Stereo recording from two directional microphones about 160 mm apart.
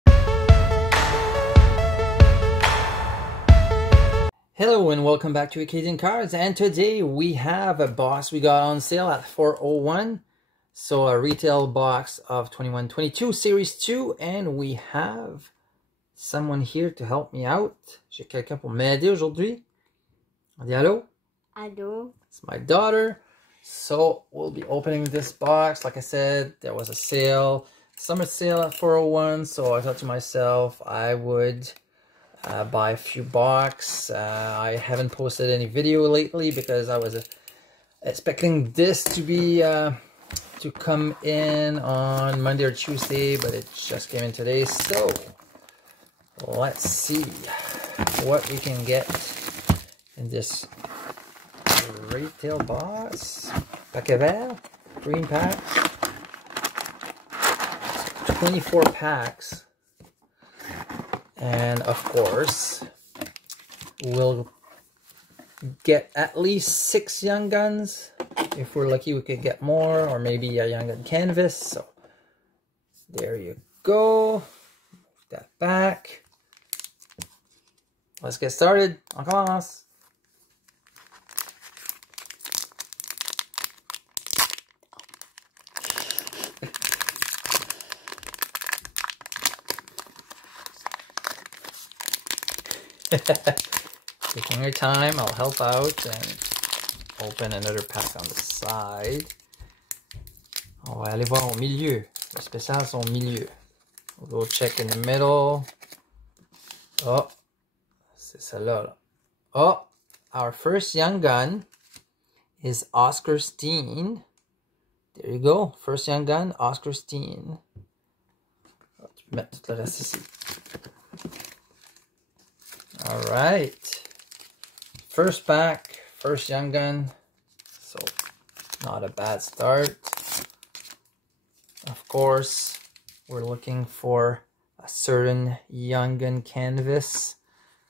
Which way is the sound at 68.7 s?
10° right (ahead or behind).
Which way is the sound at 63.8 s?
40° right (ahead or behind).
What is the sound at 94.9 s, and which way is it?
Speech, 30° right (ahead or behind).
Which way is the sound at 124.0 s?
65° right (ahead or behind).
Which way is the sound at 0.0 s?
Centre (ahead or behind).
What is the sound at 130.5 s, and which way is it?
Tearing, 50° right (ahead or behind).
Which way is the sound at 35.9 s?
25° right (ahead or behind).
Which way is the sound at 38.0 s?
20° right (ahead or behind).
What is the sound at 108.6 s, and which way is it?
Speech, 30° right (ahead or behind).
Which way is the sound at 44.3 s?
25° right (ahead or behind).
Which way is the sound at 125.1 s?
30° right (ahead or behind).